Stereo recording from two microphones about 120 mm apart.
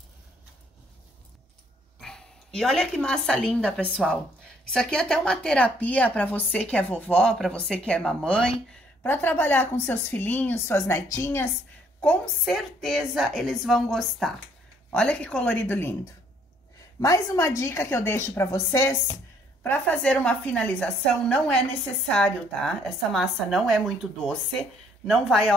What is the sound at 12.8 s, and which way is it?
A woman's voice, centre (ahead or behind).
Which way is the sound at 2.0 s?
5° left (ahead or behind).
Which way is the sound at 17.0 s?
25° left (ahead or behind).